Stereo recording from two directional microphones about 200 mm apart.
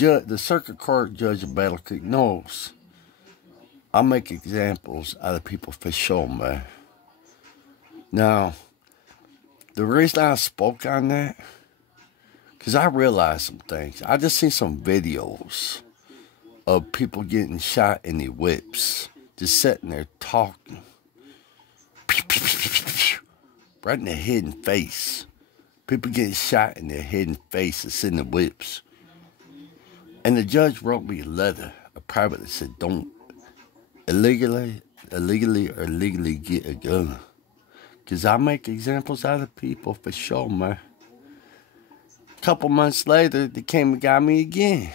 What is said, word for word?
Judge, the circuit court judge of Battle Creek knows I make examples out of people for sure, man. Now, the reason I spoke on that, because I realized some things. I just seen some videos of people getting shot in the whips, just sitting there talking. Right in the head and face. People getting shot in their head and face and sitting in the whips. And the judge wrote me a letter, a private, that said, don't illegally, illegally or legally get a gun. Because I make examples out of people for sure, man. A couple months later, they came and got me again.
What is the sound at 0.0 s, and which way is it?
Speech, 50° left (ahead or behind).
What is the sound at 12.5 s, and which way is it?
Speech, 50° left (ahead or behind).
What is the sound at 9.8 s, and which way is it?
Speech, 50° left (ahead or behind).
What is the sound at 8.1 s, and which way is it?
Speech, 55° left (ahead or behind).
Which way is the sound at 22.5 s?
50° left (ahead or behind).